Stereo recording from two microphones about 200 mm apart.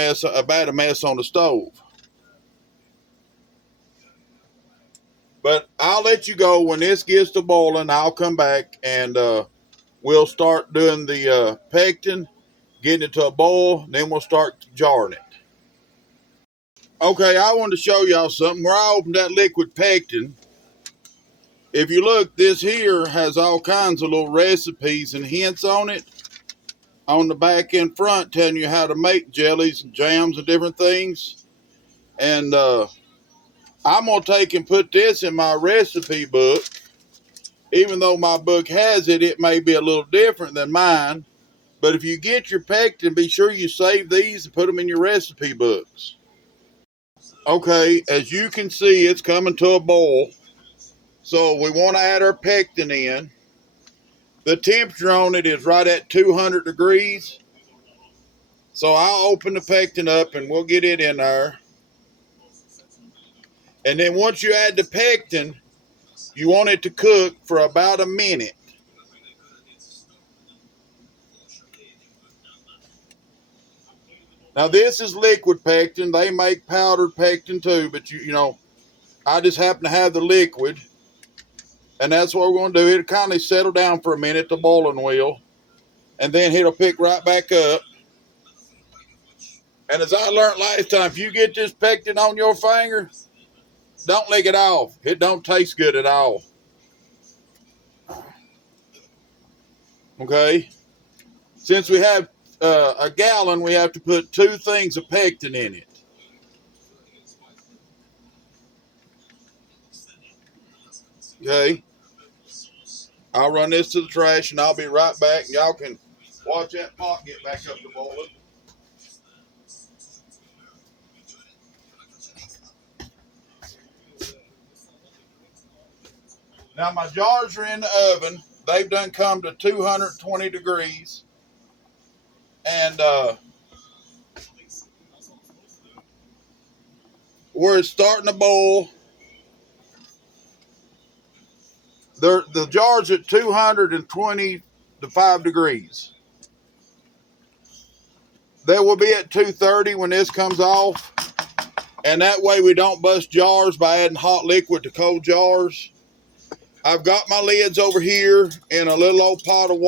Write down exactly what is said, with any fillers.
mess, about a mess on the stove. But I'll let you go when this gets to boiling. I'll come back and uh, we'll start doing the uh, pectin, getting it to a boil. Then we'll start jarring it. Okay, I wanted to show y'all something. Where I opened that liquid pectin, if you look, this here has all kinds of little recipes and hints on it. On the back and front, telling you how to make jellies and jams and different things. And uh, I'm going to take and put this in my recipe book. Even though my book has it, it may be a little different than mine. But if you get your pectin, be sure you save these and put them in your recipe books. Okay, as you can see, it's coming to a boil. So we want to add our pectin in. The temperature on it is right at two hundred degrees. So I'll open the pectin up and we'll get it in there. And then once you add the pectin, you want it to cook for about a minute. Now this is liquid pectin. They make powdered pectin too, but you, you know, I just happen to have the liquid. And that's what we're going to do. It'll kind of settle down for a minute, the boiling wheel. And then it'll pick right back up. And as I learned last time, if you get this pectin on your finger, don't lick it off. It don't taste good at all. Okay? Since we have uh, a gallon, we have to put two things of pectin in it. Okay? I'll run this to the trash and I'll be right back. Y'all can watch that pot get back up to boiling. Now my jars are in the oven. They've done come to two hundred twenty degrees. And uh, where it's starting to boil, The, the jar's at two hundred twenty-five degrees. They will be at two thirty when this comes off. And that way we don't bust jars by adding hot liquid to cold jars. I've got my lids over here in a little old pot of water.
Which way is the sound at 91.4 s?
30° right (ahead or behind).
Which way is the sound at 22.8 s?
35° right (ahead or behind).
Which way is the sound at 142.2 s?
15° right (ahead or behind).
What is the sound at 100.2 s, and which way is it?
A man's voice, 30° right (ahead or behind).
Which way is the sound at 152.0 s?
25° right (ahead or behind).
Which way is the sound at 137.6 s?
50° right (ahead or behind).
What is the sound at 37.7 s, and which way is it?
Speech, 30° right (ahead or behind).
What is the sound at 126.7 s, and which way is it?
A man's voice, 20° right (ahead or behind).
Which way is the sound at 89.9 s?
60° right (ahead or behind).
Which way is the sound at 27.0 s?
35° right (ahead or behind).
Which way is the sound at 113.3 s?
60° right (ahead or behind).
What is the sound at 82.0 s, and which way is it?
A man's voice, 30° right (ahead or behind).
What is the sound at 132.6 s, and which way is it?
Speech, 30° right (ahead or behind).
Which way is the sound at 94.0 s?
30° right (ahead or behind).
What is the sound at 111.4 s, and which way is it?
A man's voice, 35° right (ahead or behind).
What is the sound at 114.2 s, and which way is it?
Speech, 60° right (ahead or behind).